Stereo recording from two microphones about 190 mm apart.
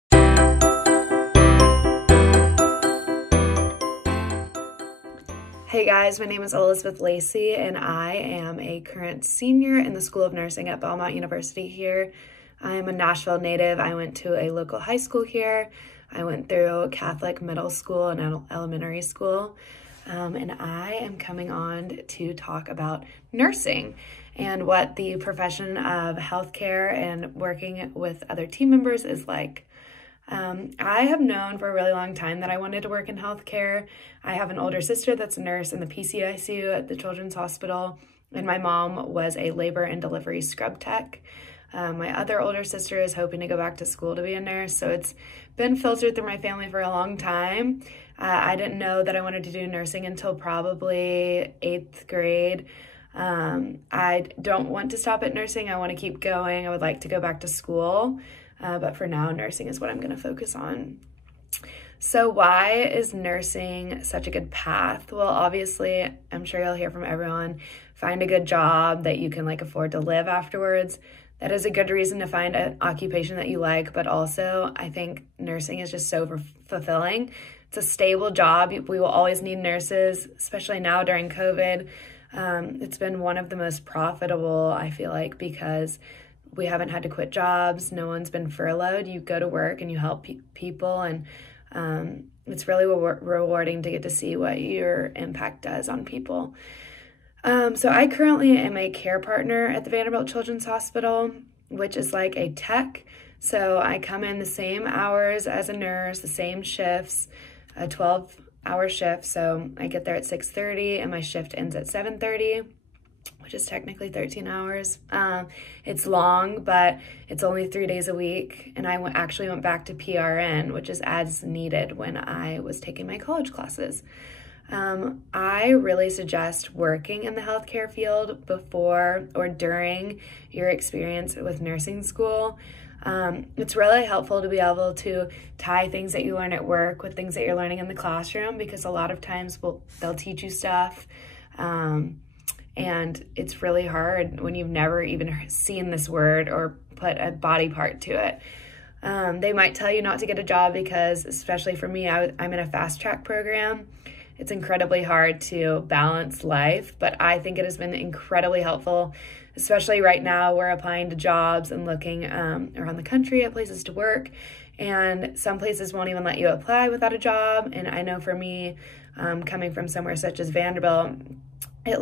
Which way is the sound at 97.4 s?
15° right (ahead or behind).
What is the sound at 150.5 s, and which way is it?
Speech, 15° right (ahead or behind).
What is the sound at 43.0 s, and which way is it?
Speech, 15° right (ahead or behind).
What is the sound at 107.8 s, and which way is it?
A woman's voice, 15° right (ahead or behind).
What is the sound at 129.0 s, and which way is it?
Speech, 15° right (ahead or behind).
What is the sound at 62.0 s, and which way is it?
Speech, 15° right (ahead or behind).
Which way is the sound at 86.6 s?
15° right (ahead or behind).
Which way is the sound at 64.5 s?
15° right (ahead or behind).